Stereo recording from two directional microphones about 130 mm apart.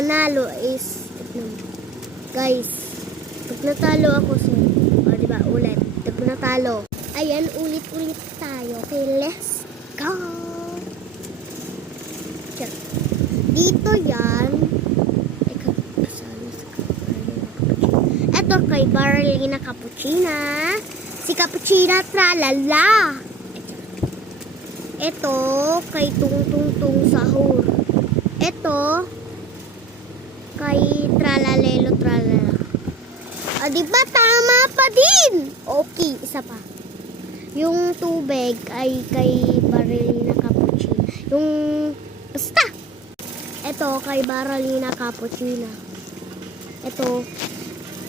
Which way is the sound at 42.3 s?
Centre (ahead or behind).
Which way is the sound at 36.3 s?
20° right (ahead or behind).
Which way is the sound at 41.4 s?
10° right (ahead or behind).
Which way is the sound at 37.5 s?
15° right (ahead or behind).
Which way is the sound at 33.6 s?
25° right (ahead or behind).